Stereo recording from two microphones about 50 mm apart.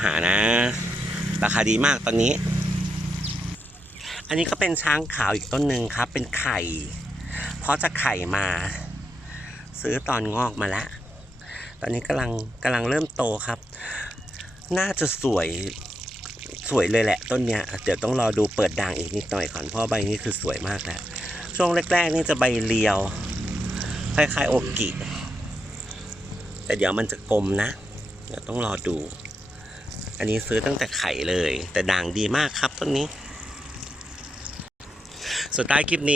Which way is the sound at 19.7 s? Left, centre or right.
Centre.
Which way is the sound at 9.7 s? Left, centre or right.
Left.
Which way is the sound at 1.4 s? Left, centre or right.
Right.